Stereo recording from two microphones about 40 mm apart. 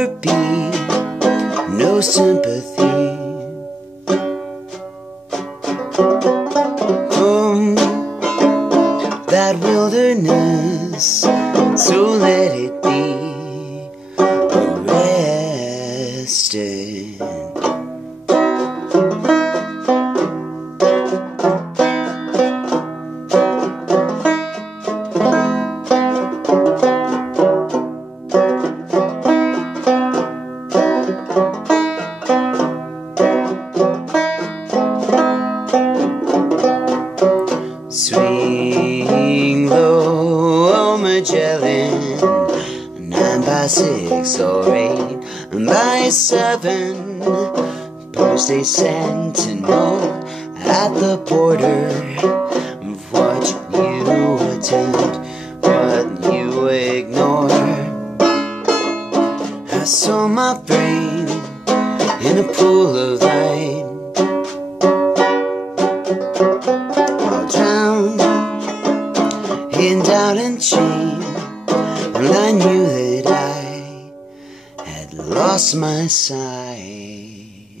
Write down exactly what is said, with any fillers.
No sympathy. From that wilderness, so let it be arrested. Swing low, Magellan, nine by six or eight by seven. Post a sentinel at the border of what you attempt, what you ignore. I saw my brain in a pool of light. In doubt and shame, and I knew that I had lost my sight.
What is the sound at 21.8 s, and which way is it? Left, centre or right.
Music, centre.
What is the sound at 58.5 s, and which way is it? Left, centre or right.
Music, centre.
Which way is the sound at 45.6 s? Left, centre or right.
Centre.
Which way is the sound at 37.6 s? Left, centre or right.
Centre.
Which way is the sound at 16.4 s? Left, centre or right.
Right.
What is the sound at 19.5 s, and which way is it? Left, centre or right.
Banjo, centre.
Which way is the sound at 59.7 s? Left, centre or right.
Centre.